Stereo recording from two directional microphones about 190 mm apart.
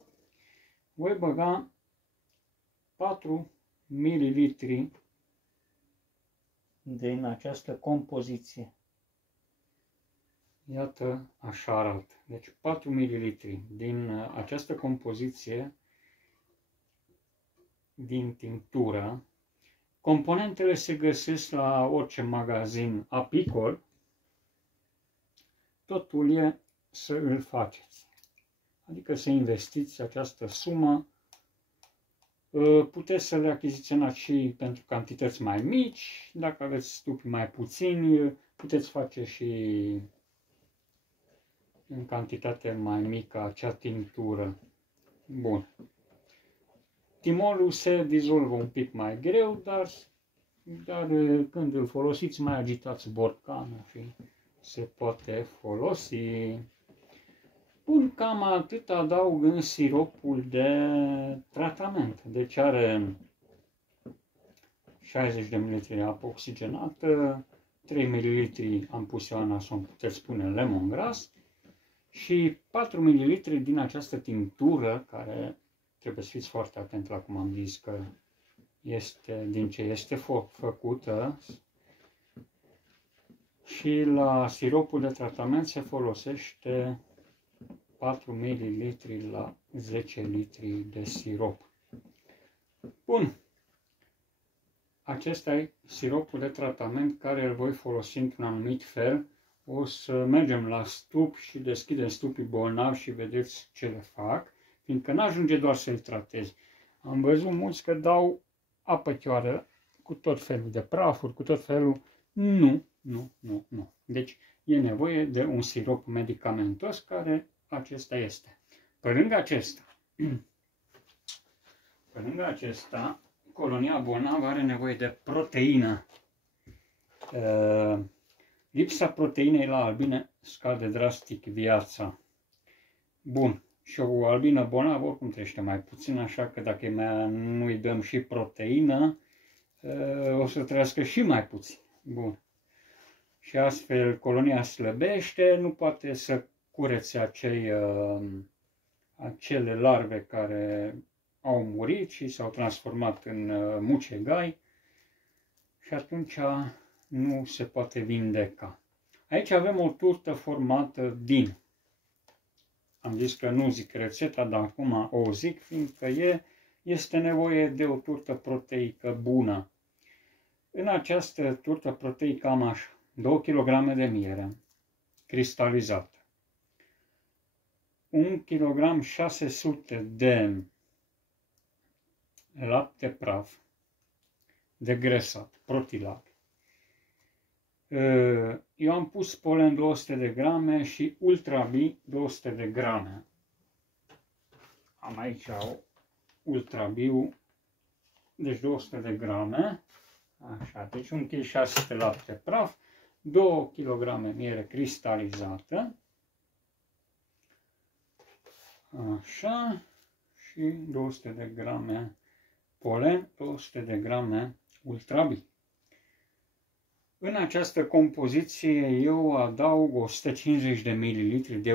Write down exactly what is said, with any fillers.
Voi băga patru mililitri din această compoziție. Iată, așa arată. Deci patru mililitri din această compoziție, din tinctură. Componentele se găsesc la orice magazin apicol. Totul e să îl faceți. Adică să investiți această sumă. Puteți să le achiziționați și pentru cantități mai mici. Dacă aveți stupi mai puțini, puteți face și în cantitate mai mică acea tinctură. Bun. Timolul se dizolvă un pic mai greu, dar, dar când îl folosiți, mai agitați borcanul și se poate folosi. Bun, cam atât adaug în siropul de tratament. Deci are șaizeci de mililitri de apă oxigenată, trei mililitri am pus eu anason, puteți spune lemongrass, și patru mililitri din această tinctură, care trebuie să fiți foarte atent la cum am zis că este, din ce este făcută. Și la siropul de tratament se folosește patru mililitri la zece litri de sirop. Bun. Acesta e siropul de tratament care îl voi folosi într-un anumit fel. O să mergem la stup și deschidem stupii bolnavi și vedeți ce le fac, fiindcă n-ajunge doar să-i tratezi. Am văzut mulți că dau apă chioară cu tot felul de prafuri, cu tot felul. Nu, nu, nu, nu. Deci e nevoie de un sirop medicamentos, care acesta este. Pe lângă acesta, pe lângă acesta, colonia bolnavă are nevoie de proteină. Uh, lipsa proteinei la albine scade drastic viața. Bun. Și o albină bolnavă oricum trăiește mai puțin, așa că dacă nu îi dăm și proteină, o să trăiască și mai puțin. Bun. Și astfel colonia slăbește, nu poate să curețe acei, acele larve care au murit și s-au transformat în mucegai și atunci nu se poate vindeca. Aici avem o turtă formată din... Am zis că nu zic rețeta, dar acum o zic, fiindcă e, este nevoie de o turtă proteică bună. În această turtă proteică am așa, două kilograme de miere cristalizată, un kilogram șase sute de lapte praf degresat, protilag. Eu am pus polen două sute de grame și Ultra-B două sute de grame. Am aici Ultra-B-ul, deci două sute de grame. Așa, deci un kil șase sute lapte praf, două kilograme miere cristalizată. Așa, și două sute de grame polen, două sute de grame Ultra-B. În această compoziție eu adaug o sută cincizeci de mililitri de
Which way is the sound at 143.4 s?
40° left (ahead or behind).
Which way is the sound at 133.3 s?
35° left (ahead or behind).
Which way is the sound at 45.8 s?
10° left (ahead or behind).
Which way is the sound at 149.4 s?
40° left (ahead or behind).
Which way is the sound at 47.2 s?
25° left (ahead or behind).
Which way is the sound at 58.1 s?
30° left (ahead or behind).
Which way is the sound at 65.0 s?
30° left (ahead or behind).